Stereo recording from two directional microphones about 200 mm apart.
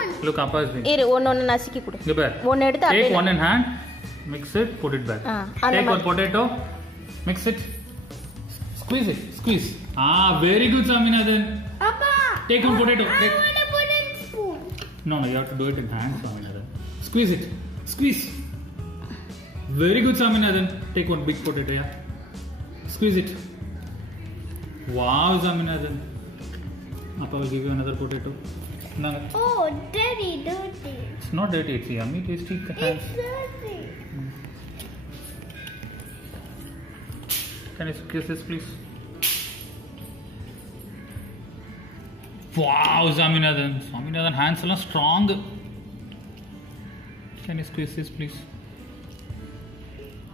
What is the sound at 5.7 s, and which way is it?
A woman's voice, 10° right (ahead or behind).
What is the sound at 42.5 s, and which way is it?
A man's voice, 55° left (ahead or behind).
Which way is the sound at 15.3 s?
35° right (ahead or behind).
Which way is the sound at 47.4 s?
50° left (ahead or behind).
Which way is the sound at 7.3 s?
20° right (ahead or behind).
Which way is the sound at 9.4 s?
30° right (ahead or behind).